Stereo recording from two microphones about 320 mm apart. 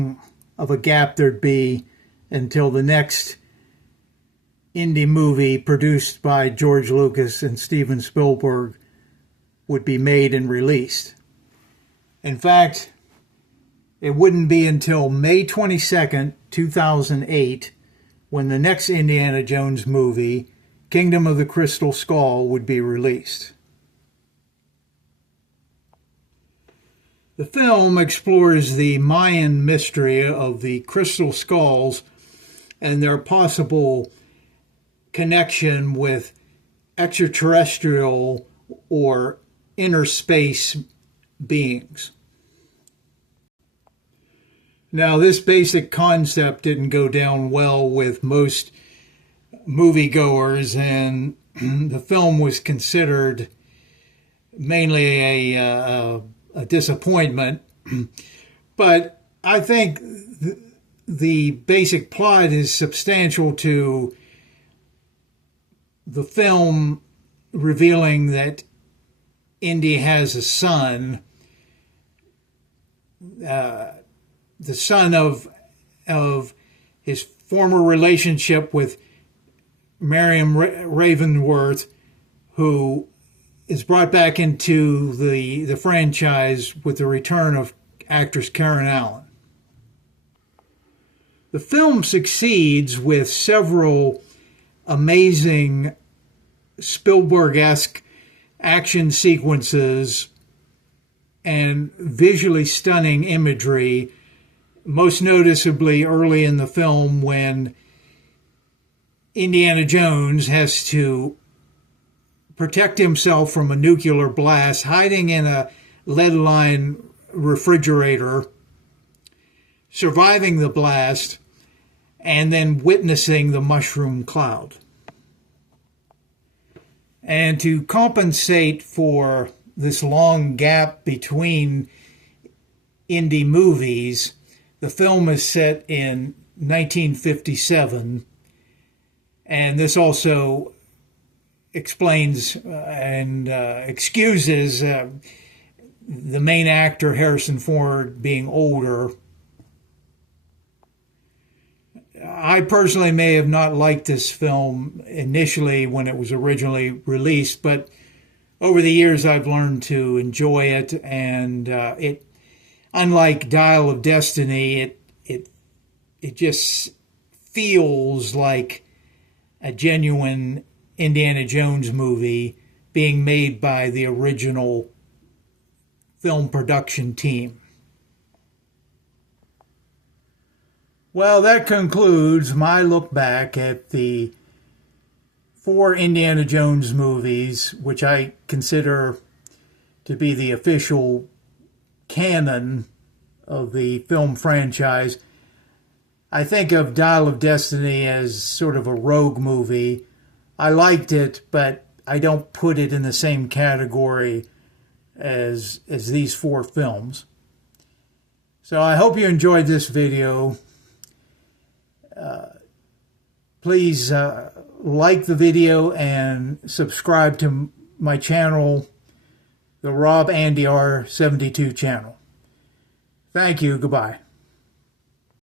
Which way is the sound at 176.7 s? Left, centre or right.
Left.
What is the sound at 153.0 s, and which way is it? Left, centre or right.
Speech, left.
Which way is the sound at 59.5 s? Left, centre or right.
Left.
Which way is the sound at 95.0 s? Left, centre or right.
Centre.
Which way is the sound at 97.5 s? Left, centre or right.
Left.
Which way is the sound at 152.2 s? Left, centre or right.
Left.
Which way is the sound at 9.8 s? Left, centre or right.
Left.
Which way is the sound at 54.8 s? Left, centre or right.
Left.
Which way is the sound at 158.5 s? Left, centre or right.
Left.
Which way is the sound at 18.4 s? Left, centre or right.
Centre.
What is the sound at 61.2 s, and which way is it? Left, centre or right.
Speech, left.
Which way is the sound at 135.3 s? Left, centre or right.
Left.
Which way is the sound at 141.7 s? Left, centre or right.
Left.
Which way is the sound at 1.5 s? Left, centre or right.
Centre.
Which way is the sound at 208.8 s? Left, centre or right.
Centre.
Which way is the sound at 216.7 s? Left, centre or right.
Centre.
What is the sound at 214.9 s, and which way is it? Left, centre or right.
Speech, centre.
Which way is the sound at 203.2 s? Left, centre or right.
Centre.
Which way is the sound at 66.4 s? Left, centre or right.
Centre.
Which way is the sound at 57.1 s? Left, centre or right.
Left.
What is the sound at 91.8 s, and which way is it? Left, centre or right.
Speech, centre.